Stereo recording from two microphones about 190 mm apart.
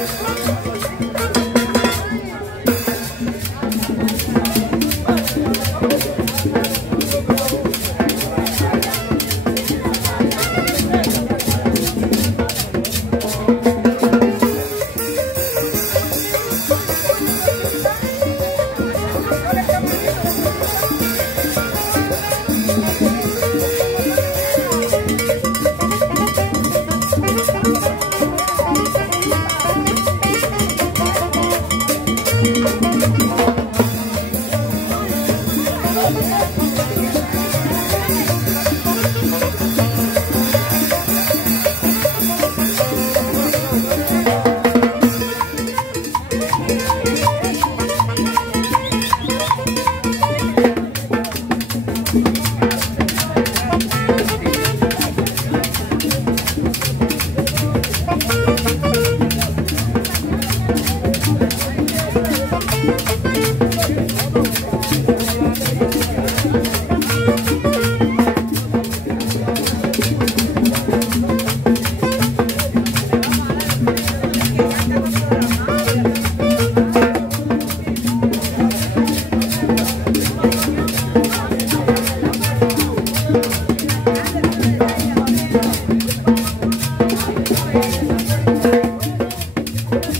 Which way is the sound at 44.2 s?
25° right (ahead or behind).